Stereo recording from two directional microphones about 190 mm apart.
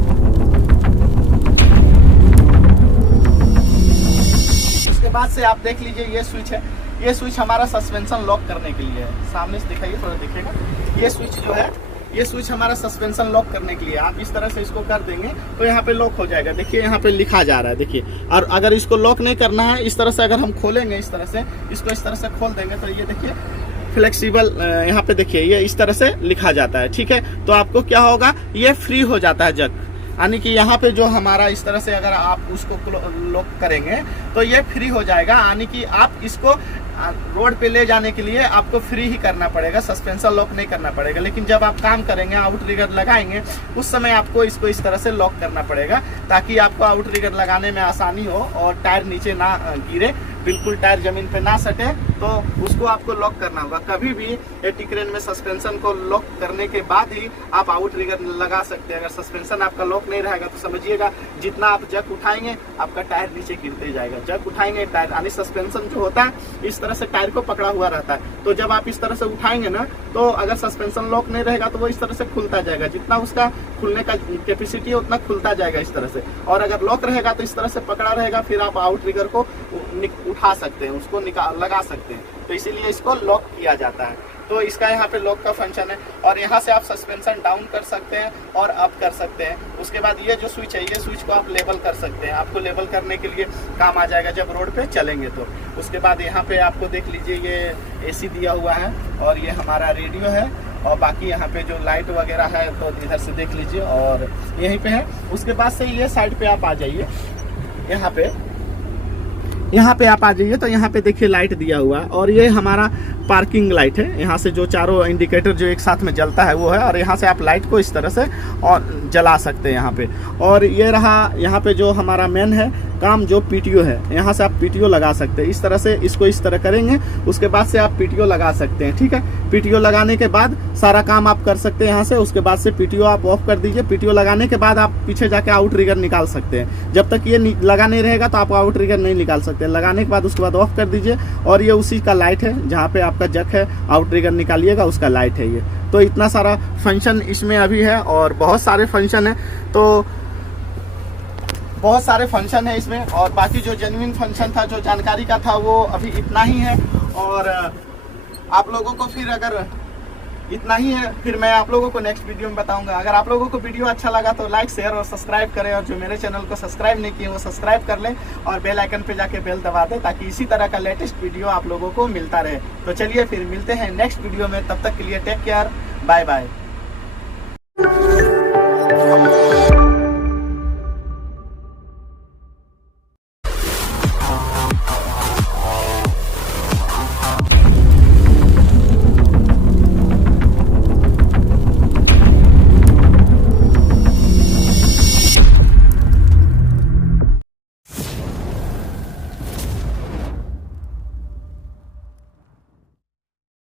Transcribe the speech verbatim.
उसके बाद से आप देख लीजिए ये स्विच है, ये स्विच हमारा सस्पेंशन लॉक करने के लिए है। सामने से दिखाइए, थोड़ा दिखेगा। ये स्विच जो है, ये स्विच हमारा सस्पेंशन लॉक करने के लिए, आप इस तरह से इसको कर देंगे तो यहाँ पे लॉक हो जाएगा। देखिए यहाँ पे लिखा जा रहा है, देखिए। और अगर इसको लॉक नहीं करना है, इस तरह से अगर हम खोलेंगे, इस तरह से इसको इस तरह से खोल देंगे तो ये देखिए फ्लेक्सिबल, यहाँ पे देखिए ये इस तरह से लिखा जाता है, ठीक है। तो आपको क्या होगा, ये फ्री हो जाता है जग, यानी कि यहाँ पे जो हमारा इस तरह से अगर आप उसको लॉक करेंगे तो ये फ्री हो जाएगा, यानी कि आप इसको रोड पे ले जाने के लिए आपको फ्री ही करना पड़ेगा, सस्पेंशन लॉक नहीं करना पड़ेगा। लेकिन जब आप काम करेंगे, आउटरिगर लगाएंगे, उस समय आपको इसको इस तरह से लॉक करना पड़ेगा ताकि आपको आउटरिगर लगाने में आसानी हो और टायर नीचे ना गिरे, बिल्कुल टायर जमीन पे ना सटे, तो उसको आपको लॉक करना होगा। कभी भी एटी क्रेन में सस्पेंशन को लॉक करने के बाद ही आप आउटरिगर लगा सकते हैं। अगर सस्पेंशन आपका लॉक नहीं रहेगा तो समझिएगा जितना आप जग उठाएंगे आपका टायर नीचे गिरते जाएगा। जग उठाएंगे टायर, यानी सस्पेंशन जो होता है इस तरह से टायर को पकड़ा हुआ रहता है, तो जब आप इस तरह से उठाएंगे ना, तो अगर सस्पेंशन लॉक नहीं रहेगा तो वो इस तरह से खुलता जाएगा, जितना उसका खुलने का कैपेसिटी है उतना खुलता जाएगा इस तरह से। और अगर लॉक रहेगा तो इस तरह से पकड़ा रहेगा, फिर आप आउटरिगर को उठा सकते हैं, उसको निकाल लगा सकते हैं। तो इसीलिए इसको लॉक किया जाता है। तो इसका यहाँ पे लॉक का फंक्शन है और यहाँ से आप सस्पेंशन डाउन कर सकते हैं और अप कर सकते हैं। उसके बाद ये जो स्विच है, ये स्विच को आप लेवल कर सकते हैं, आपको लेवल करने के लिए काम आ जाएगा जब रोड पे चलेंगे तो। उसके बाद यहाँ पे आपको देख लीजिए ये एसी दिया हुआ है और ये हमारा रेडियो है और बाकी यहाँ पे जो लाइट वगैरह है तो इधर से देख लीजिए और यहीं पे है। उसके बाद से ये साइड पे आप आ जाइए, यहाँ पे यहाँ पे आप आ जाइए तो यहाँ पे देखिए लाइट दिया हुआ है और ये हमारा पार्किंग लाइट है। यहाँ से जो चारों इंडिकेटर जो एक साथ में जलता है वो है और यहाँ से आप लाइट को इस तरह से और जला सकते हैं यहाँ पे। और ये रहा यहाँ पे जो हमारा मेन है काम, जो पीटीओ है, यहाँ से आप पीटीओ लगा सकते हैं। इस तरह से इसको इस तरह करेंगे, उसके बाद से आप पीटीओ लगा सकते हैं, ठीक है। पीटीओ लगाने के बाद सारा काम आप कर सकते हैं यहाँ से। उसके बाद से पीटीओ आप ऑफ कर दीजिए। पीटीओ लगाने के बाद आप पीछे जाके आउटरिगर निकाल सकते हैं। जब तक ये लगा नहीं रहेगा तो आप आउटरिगर नहीं निकाल सकते। लगाने के बाद उसके बाद ऑफ कर दीजिए और ये उसी का लाइट है, जहाँ पे आपका जक है आउटरिगर निकालिएगा उसका लाइट है ये। तो इतना सारा फंक्शन इसमें अभी है और बहुत सारे फंक्शन है, तो बहुत सारे फंक्शन है इसमें। और बाकी जो जेन्युइन फंक्शन था, जो जानकारी का था, वो अभी इतना ही है। और आप लोगों को फिर अगर इतना ही है, फिर मैं आप लोगों को नेक्स्ट वीडियो में बताऊंगा। अगर आप लोगों को वीडियो अच्छा लगा तो लाइक, शेयर और सब्सक्राइब करें और जो मेरे चैनल को सब्सक्राइब नहीं किए वो सब्सक्राइब कर लें और बेल आइकन पे जाके बेल दबा दें ताकि इसी तरह का लेटेस्ट वीडियो आप लोगों को मिलता रहे। तो चलिए फिर मिलते हैं नेक्स्ट वीडियो में, तब तक के लिए टेक केयर, बाय बाय।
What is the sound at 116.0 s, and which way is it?
Speech, 15° left (ahead or behind).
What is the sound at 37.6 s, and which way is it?
Speech, 60° left (ahead or behind).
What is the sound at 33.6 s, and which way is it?
Speech, 60° left (ahead or behind).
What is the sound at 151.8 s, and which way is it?
Speech, 10° left (ahead or behind).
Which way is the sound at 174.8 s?
5° left (ahead or behind).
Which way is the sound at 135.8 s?
15° left (ahead or behind).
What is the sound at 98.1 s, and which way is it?
Speech, 60° left (ahead or behind).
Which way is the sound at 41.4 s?
65° left (ahead or behind).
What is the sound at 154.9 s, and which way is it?
Speech, centre (ahead or behind).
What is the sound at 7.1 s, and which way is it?
Speech, 5° left (ahead or behind).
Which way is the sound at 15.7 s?
60° left (ahead or behind).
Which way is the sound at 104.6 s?
65° left (ahead or behind).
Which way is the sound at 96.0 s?
55° left (ahead or behind).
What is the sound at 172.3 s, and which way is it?
Speech, 5° left (ahead or behind).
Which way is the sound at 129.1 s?
15° left (ahead or behind).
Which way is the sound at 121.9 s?
15° left (ahead or behind).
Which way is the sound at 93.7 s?
55° left (ahead or behind).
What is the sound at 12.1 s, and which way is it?
Speech, 60° left (ahead or behind).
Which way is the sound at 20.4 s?
55° left (ahead or behind).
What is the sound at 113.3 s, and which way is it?
Speech, centre (ahead or behind).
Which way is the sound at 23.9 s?
60° left (ahead or behind).